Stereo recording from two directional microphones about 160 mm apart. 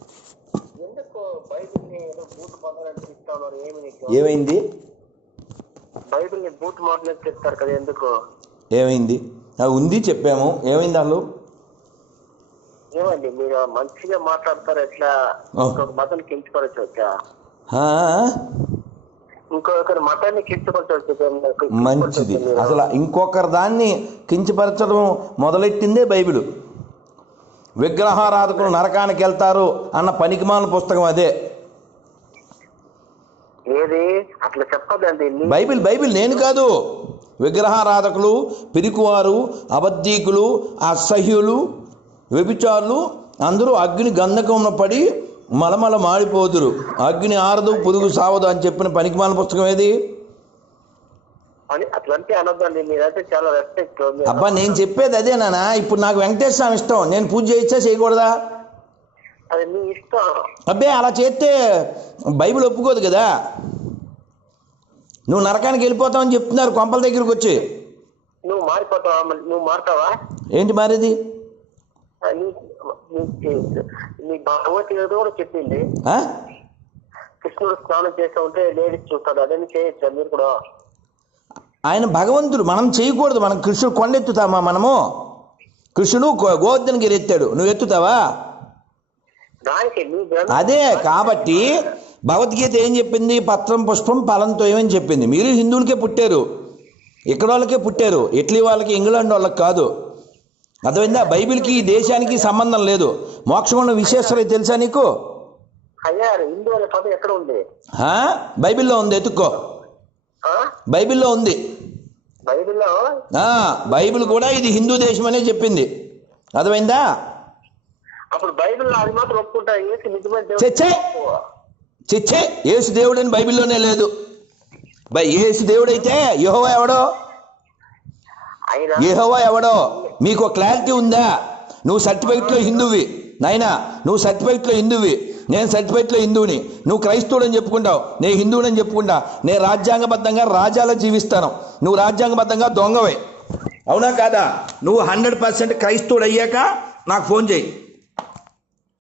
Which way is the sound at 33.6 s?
85° right.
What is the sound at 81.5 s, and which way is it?
A man's voice, 30° right (ahead or behind).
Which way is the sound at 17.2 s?
35° right (ahead or behind).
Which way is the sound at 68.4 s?
85° right.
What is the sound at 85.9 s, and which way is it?
A man's voice, 25° right (ahead or behind).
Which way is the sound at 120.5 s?
30° right (ahead or behind).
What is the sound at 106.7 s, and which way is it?
Speech, 90° right.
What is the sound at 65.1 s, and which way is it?
A man's voice, 35° right (ahead or behind).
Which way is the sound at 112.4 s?
90° right.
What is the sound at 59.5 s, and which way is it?
Speech, 80° right.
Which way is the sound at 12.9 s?
75° right (ahead or behind).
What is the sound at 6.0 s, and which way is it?
A man's voice, 90° right.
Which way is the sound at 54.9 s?
20° right (ahead or behind).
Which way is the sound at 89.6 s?
90° right.